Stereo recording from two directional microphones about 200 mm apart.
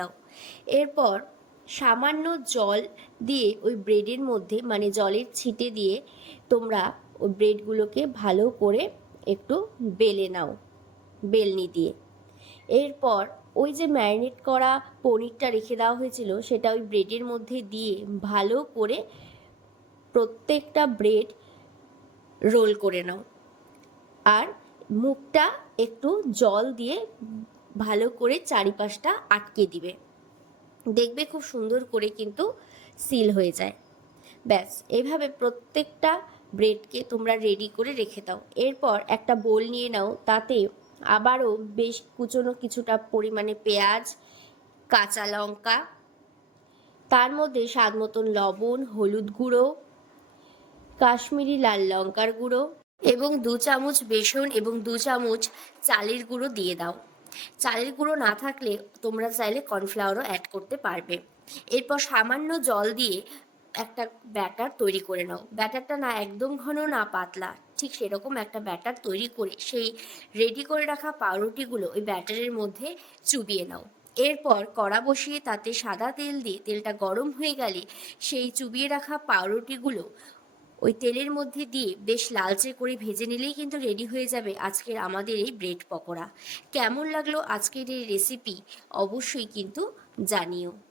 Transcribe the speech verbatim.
এরপর সামান্য জল দিয়ে ওই ব্রেডের মধ্যে মানে জলের ছিটে দিয়ে তোমরা ওই ব্রেডগুলোকে ভালো করে একটু বেলে নাও বেলনি দিয়ে। এরপর ওই যে ম্যারিনেট করা পনিরটা রেখে দেওয়া হয়েছিল সেটা ওই ব্রেডের মধ্যে দিয়ে ভালো করে প্রত্যেকটা ব্রেড রোল করে নাও। আর মুখটা একটু জল দিয়ে ভালো করে চারিপাশটা আটকে দিবে, দেখবে খুব সুন্দর করে কিন্তু সিল হয়ে যায়। ব্যাস এইভাবে প্রত্যেকটা ব্রেডকে তোমরা রেডি করে রেখে দাও। এরপর একটা বোল নিয়ে নাও, তাতে আবারও বেশ কুচনো কিছুটা পরিমাণে পেঁয়াজ, কাঁচা লঙ্কা, তার মধ্যে স্বাদ মতন লবণ, হলুদ গুঁড়ো, কাশ্মীরি লাল লঙ্কার গুঁড়ো এবং দু চামচ বেসন এবং দু চামচ চালের গুঁড়ো দিয়ে দাও। চালের গুঁড়ো না থাকলে তোমরা চাইলে কর্নফ্লাওয়ারও অ্যাড করতে পারবে। এরপর সামান্য জল দিয়ে একটা ব্যাটার তৈরি করে নাও। ব্যাটারটা না একদম ঘন না পাতলা, ঠিক সেরকম একটা ব্যাটার তৈরি করে সেই রেডি করে রাখা পাউরুটিগুলো ওই ব্যাটারের মধ্যে চুবিয়ে নাও। এরপর কড়া বসিয়ে তাতে সাদা তেল দিয়ে তেলটা গরম হয়ে গেলে সেই চুবিয়ে রাখা পাউরুটিগুলো ওই তেলের মধ্যে দিয়ে বেশ লালচে করে ভেজে নিলেই কিন্তু রেডি হয়ে যাবে আজকের আমাদের এই ব্রেড পকোড়া। কেমন লাগলো আজকের এই রেসিপি অবশ্যই কিন্তু জানিও।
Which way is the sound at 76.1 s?
50° right (ahead or behind).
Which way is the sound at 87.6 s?
50° right (ahead or behind).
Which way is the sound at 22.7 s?
40° right (ahead or behind).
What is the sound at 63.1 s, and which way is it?
A woman's voice, centre (ahead or behind).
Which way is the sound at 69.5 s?
55° right (ahead or behind).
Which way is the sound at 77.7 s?
50° right (ahead or behind).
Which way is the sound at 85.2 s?
50° right (ahead or behind).